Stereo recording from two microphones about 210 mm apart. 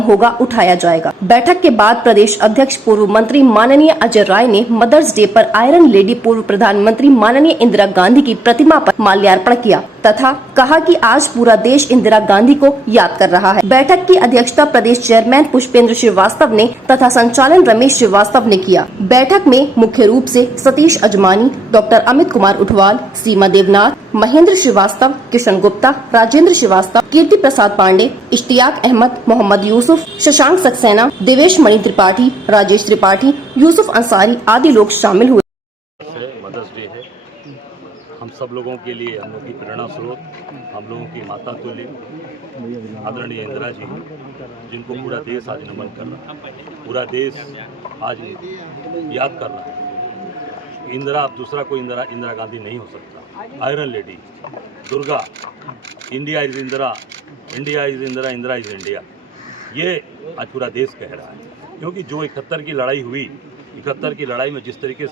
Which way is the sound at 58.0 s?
60° right (ahead or behind).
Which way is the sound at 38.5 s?
25° right (ahead or behind).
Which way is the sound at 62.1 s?
20° right (ahead or behind).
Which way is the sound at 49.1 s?
25° right (ahead or behind).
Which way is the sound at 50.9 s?
20° right (ahead or behind).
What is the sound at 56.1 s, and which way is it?
A man's voice, 20° right (ahead or behind).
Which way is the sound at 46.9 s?
20° right (ahead or behind).